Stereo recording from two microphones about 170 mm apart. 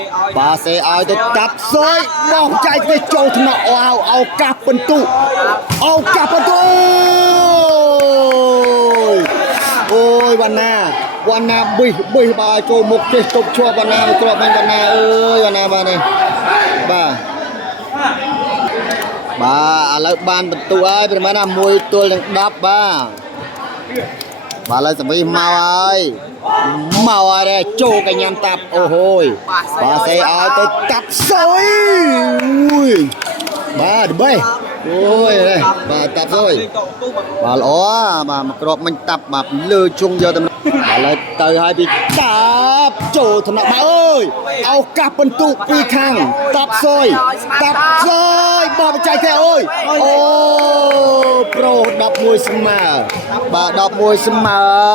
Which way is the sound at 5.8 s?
40° right (ahead or behind).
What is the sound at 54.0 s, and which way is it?
Speech, 15° right (ahead or behind).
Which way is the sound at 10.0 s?
45° right (ahead or behind).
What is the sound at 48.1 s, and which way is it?
Speech, 45° right (ahead or behind).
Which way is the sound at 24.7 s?
20° right (ahead or behind).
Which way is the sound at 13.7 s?
40° right (ahead or behind).